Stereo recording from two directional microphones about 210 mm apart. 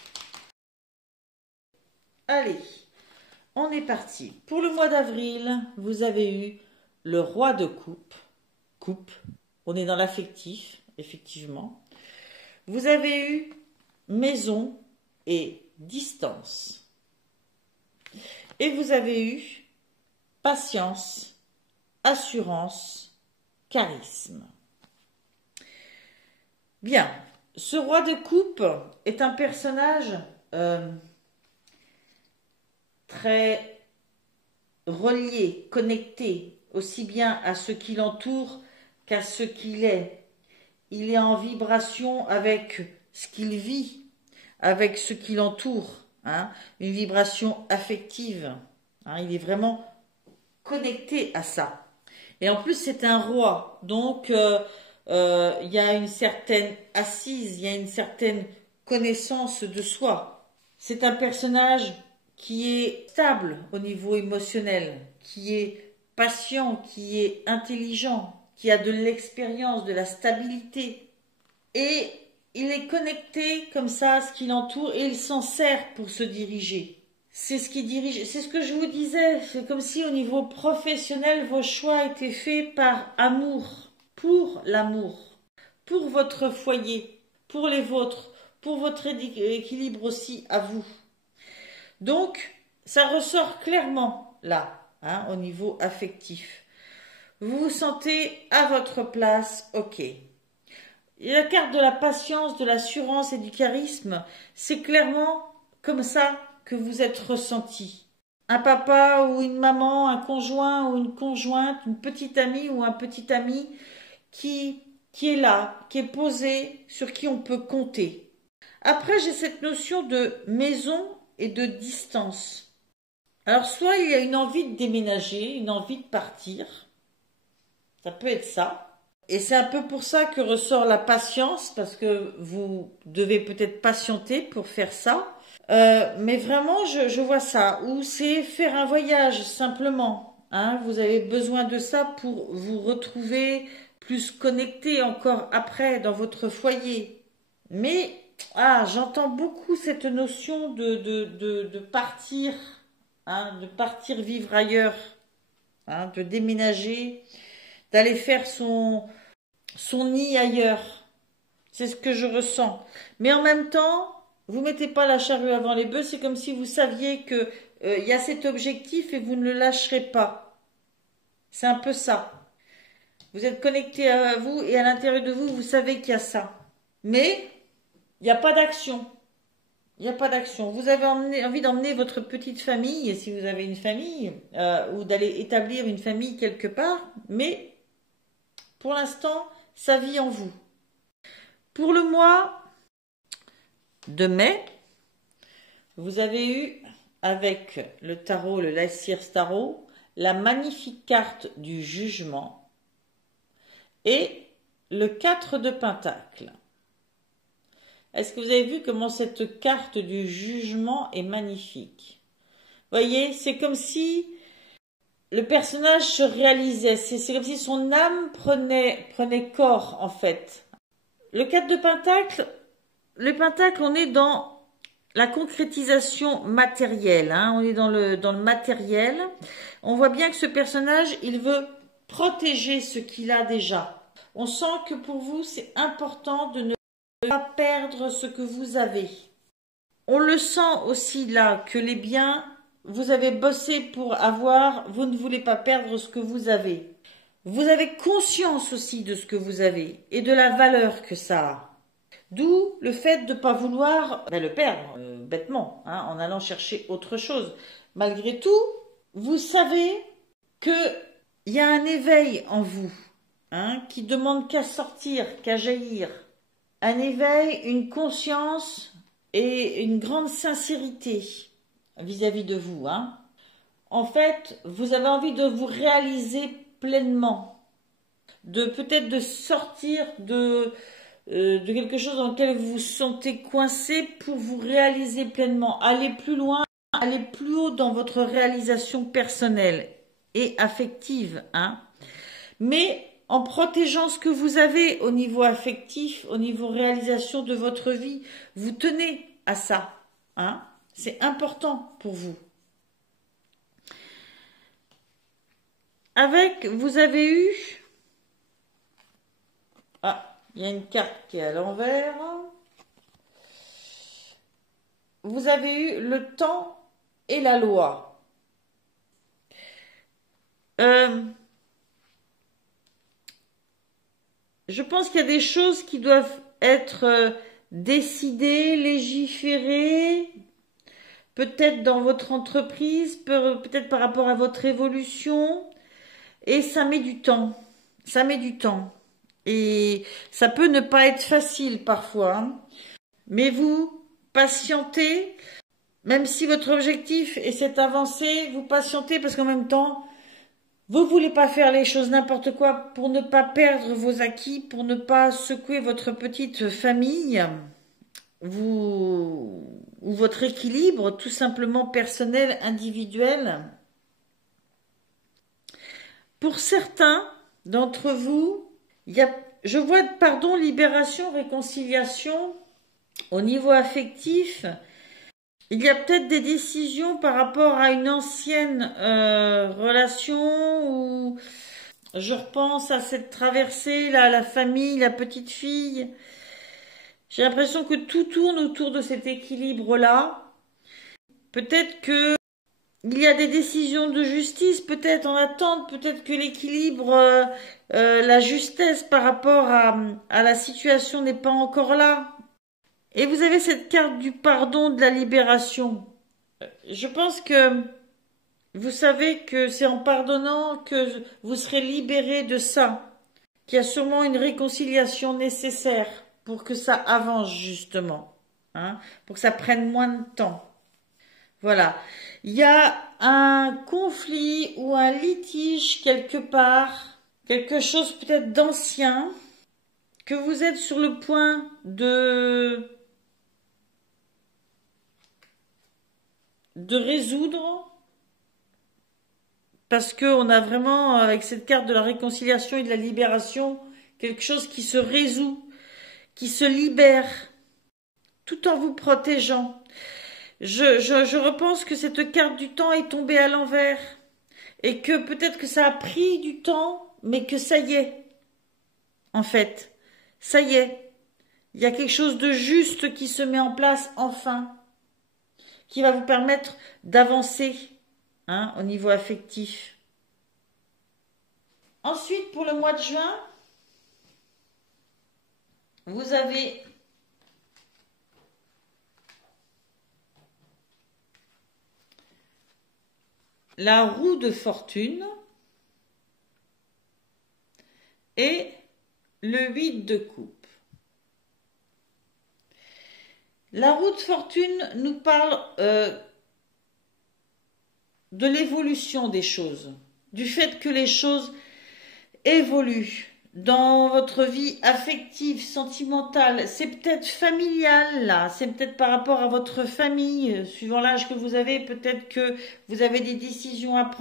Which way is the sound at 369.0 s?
60° right (ahead or behind).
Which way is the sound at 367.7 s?
50° right (ahead or behind).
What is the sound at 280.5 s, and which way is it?
A woman's voice, 50° right (ahead or behind).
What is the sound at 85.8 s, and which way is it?
A woman's voice, 55° right (ahead or behind).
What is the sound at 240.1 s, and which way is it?
Speech, 60° right (ahead or behind).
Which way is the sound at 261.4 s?
40° right (ahead or behind).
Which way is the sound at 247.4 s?
40° right (ahead or behind).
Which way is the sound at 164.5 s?
40° right (ahead or behind).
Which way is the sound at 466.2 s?
45° right (ahead or behind).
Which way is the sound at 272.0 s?
30° right (ahead or behind).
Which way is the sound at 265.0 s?
10° right (ahead or behind).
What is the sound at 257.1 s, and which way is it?
Speech, 10° right (ahead or behind).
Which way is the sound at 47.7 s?
35° right (ahead or behind).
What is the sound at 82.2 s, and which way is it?
A woman's voice, 50° right (ahead or behind).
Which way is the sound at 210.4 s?
30° right (ahead or behind).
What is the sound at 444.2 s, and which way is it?
Speech, 45° right (ahead or behind).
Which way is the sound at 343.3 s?
60° right (ahead or behind).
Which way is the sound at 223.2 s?
55° right (ahead or behind).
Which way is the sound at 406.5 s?
30° right (ahead or behind).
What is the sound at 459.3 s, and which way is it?
Speech, 60° right (ahead or behind).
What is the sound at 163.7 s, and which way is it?
A woman's voice, 50° right (ahead or behind).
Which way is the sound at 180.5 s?
35° right (ahead or behind).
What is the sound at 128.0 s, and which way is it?
Speech, 35° right (ahead or behind).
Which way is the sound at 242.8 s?
25° right (ahead or behind).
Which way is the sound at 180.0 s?
25° right (ahead or behind).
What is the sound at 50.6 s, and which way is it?
Speech, 55° right (ahead or behind).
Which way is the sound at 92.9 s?
40° right (ahead or behind).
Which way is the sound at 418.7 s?
55° right (ahead or behind).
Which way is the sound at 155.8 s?
45° right (ahead or behind).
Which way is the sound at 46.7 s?
50° right (ahead or behind).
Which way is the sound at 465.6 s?
25° right (ahead or behind).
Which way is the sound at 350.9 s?
30° right (ahead or behind).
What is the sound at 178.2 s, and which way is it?
A man's voice, 35° right (ahead or behind).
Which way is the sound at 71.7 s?
50° right (ahead or behind).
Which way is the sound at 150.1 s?
30° right (ahead or behind).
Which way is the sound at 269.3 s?
35° right (ahead or behind).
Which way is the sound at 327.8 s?
50° right (ahead or behind).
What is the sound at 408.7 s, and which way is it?
Speech, 60° right (ahead or behind).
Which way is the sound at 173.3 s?
55° right (ahead or behind).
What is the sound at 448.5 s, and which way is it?
A woman's voice, 55° right (ahead or behind).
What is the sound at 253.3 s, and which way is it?
A woman's voice, 25° right (ahead or behind).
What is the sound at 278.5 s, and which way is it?
A woman's voice, 25° right (ahead or behind).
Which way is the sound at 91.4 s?
55° right (ahead or behind).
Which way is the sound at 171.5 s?
50° right (ahead or behind).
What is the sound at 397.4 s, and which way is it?
A woman's voice, 55° right (ahead or behind).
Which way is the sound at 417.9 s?
45° right (ahead or behind).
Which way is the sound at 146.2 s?
40° right (ahead or behind).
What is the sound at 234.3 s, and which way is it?
A woman's voice, 25° right (ahead or behind).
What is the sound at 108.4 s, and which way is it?
Speech, 55° right (ahead or behind).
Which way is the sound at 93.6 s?
35° right (ahead or behind).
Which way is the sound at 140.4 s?
25° right (ahead or behind).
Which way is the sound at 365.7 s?
55° right (ahead or behind).